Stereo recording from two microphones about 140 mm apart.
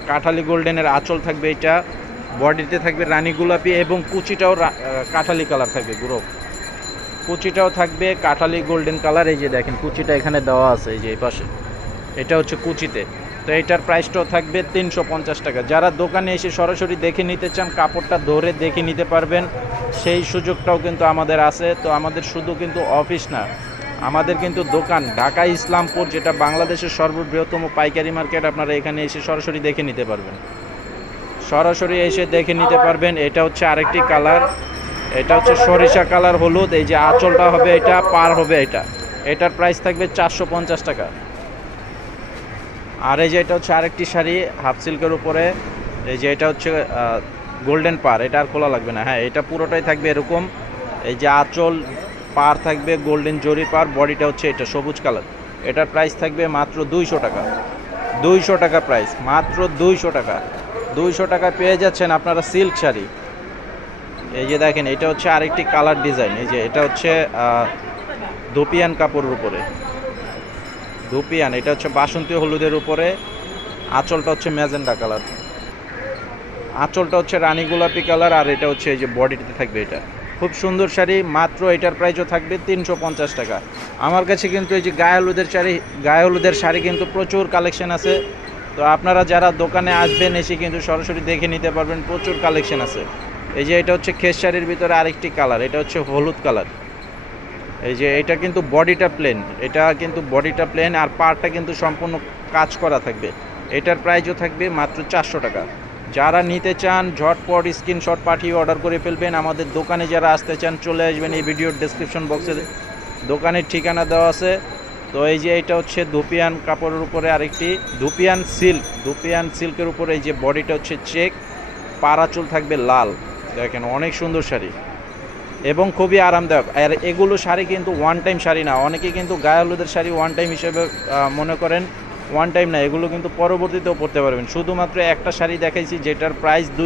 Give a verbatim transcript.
কাঠালি গোল্ডেনের আঁচল থাকবে, এটা বডিতে থাকবে রানী গোলাপি এবং কুচিটাও কাঠালি কালার থাকবে গুরু, কুচিটাও থাকবে কাঠালি গোল্ডেন কালার। এই যে দেখেন কুচিটা এখানে দেওয়া আছে, এই যে এই পাশে এটা হচ্ছে কুচিতে। তো এটার প্রাইসটাও থাকবে তিনশো পঞ্চাশ টাকা। যারা দোকানে এসে সরাসরি দেখে নিতে চান, কাপড়টা ধরে দেখে নিতে পারবেন, সেই সুযোগটাও কিন্তু আমাদের আছে। তো আমাদের শুধু কিন্তু অফিস না, আমাদের কিন্তু দোকান ঢাকা ইসলামপুর, যেটা বাংলাদেশের সর্ববৃহত্তম পাইকারি মার্কেট। আপনারা এখানে এসে সরাসরি দেখে নিতে পারবেন, সরাসরি এসে দেখে নিতে পারবেন। এটা হচ্ছে আরেকটি কালার, এটা হচ্ছে সরিষা কালার হলুদ। এই যে আঁচলটা হবে এটা, পার হবে এটা, এটার প্রাইস থাকবে চারশো পঞ্চাশ টাকা। আর এই যে এটা হচ্ছে আরেকটি শাড়ি হাফ সিল্কের উপরে, এই যে এটা হচ্ছে গোল্ডেন পার, এটা আর খোলা লাগবে না। হ্যাঁ, এটা পুরোটাই থাকবে এরকম, এই যে আঁচল পার থাকবে গোল্ডেন জরি পার, বডিটা হচ্ছে এটা সবুজ কালার। এটার প্রাইস থাকবে মাত্র দুইশো টাকা, দুইশো টাকা প্রাইস, মাত্র দুইশো টাকা। দুইশো টাকা পেয়ে যাচ্ছেন আপনারা সিল্ক শাড়ি। এই যে দেখেন এটা হচ্ছে আরেকটি কালার ডিজাইন, এই যে এটা হচ্ছে ধুপিয়ান কাপড়ের উপরে, ধুপিয়ান, এটা হচ্ছে বাসন্তী হলুদের উপরে, আঁচলটা হচ্ছে ম্যাজেন্ডা কালার, আঁচলটা হচ্ছে রানী গোলাপি কালার, আর এটা হচ্ছে এই যে বডিতে থাকবে এটা। খুব সুন্দর শাড়ি, মাত্র এটার প্রাইসও থাকবে তিনশো পঞ্চাশ টাকা। আমার কাছে কিন্তু এই যে গায়ে হলুদের শাড়ি, গায়ে হলুদের শাড়ি কিন্তু প্রচুর কালেকশন আছে। তো আপনারা যারা দোকানে আসবেন এসে কিন্তু সরাসরি দেখে নিতে পারবেন, প্রচুর কালেকশন আছে। এই যে এটা হচ্ছে খেস শাড়ির ভিতরে আরেকটি কালার, এটা হচ্ছে হলুদ কালার। এই যে এটা কিন্তু বডিটা প্লেন, এটা কিন্তু বডিটা প্লেন, আর পাড়টা কিন্তু সম্পূর্ণ কাজ করা থাকবে। এটার প্রাইসও থাকবে মাত্র চারশো টাকা। যারা নিতে চান ঝটপট স্ক্রিনশট পাঠিয়ে অর্ডার করে ফেলবেন। আমাদের দোকানে যারা আসতে চান চলে আসবেন, এই ভিডিওর ডেসক্রিপশন বক্সে দোকানের ঠিকানা দেওয়া আছে। তো এই যে এটা হচ্ছে ধুপিয়ান কাপড়ের উপরে আরেকটি ধুপিয়ান সিল্ক, ধুপিয়ান সিল্কের উপরে এই যে বডিটা হচ্ছে চেক, পাড়াচুল থাকবে লাল। দেখেন অনেক সুন্দর শাড়ি এবং খুবই আরামদায়ক। আর এগুলো শাড়ি কিন্তু ওয়ান টাইম শাড়ি না, অনেকে কিন্তু গায়ে হলুদের শাড়ি ওয়ান টাইম হিসেবে মনে করেন, ওয়ান টাইম না, এগুলো কিন্তু পরবর্তীতেও পরতে পারবেন। শুধুমাত্র একটা শাড়ি দেখাইছি যেটার প্রাইস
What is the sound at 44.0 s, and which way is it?
Speech, 10° left (ahead or behind).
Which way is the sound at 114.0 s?
5° left (ahead or behind).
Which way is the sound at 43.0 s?
10° left (ahead or behind).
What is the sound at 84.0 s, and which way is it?
Speech, centre (ahead or behind).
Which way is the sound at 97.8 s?
Centre (ahead or behind).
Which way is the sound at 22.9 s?
5° left (ahead or behind).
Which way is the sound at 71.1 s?
5° left (ahead or behind).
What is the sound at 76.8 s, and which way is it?
Speech, centre (ahead or behind).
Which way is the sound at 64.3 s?
5° left (ahead or behind).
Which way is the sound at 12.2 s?
5° right (ahead or behind).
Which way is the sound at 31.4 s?
5° left (ahead or behind).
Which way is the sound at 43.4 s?
20° left (ahead or behind).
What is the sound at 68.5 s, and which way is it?
Speech, 5° left (ahead or behind).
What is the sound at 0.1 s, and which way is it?
Speech, centre (ahead or behind).